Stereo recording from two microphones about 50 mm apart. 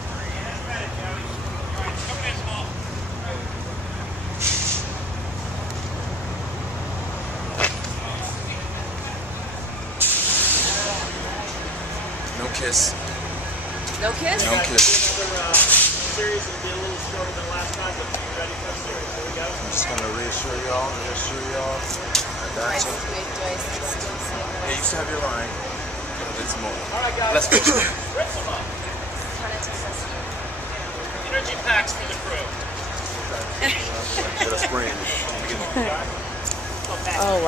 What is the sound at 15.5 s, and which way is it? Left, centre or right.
Speech, left.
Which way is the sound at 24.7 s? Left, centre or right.
Centre.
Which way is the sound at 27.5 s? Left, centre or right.
Right.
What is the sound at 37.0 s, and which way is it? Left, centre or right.
Speech, centre.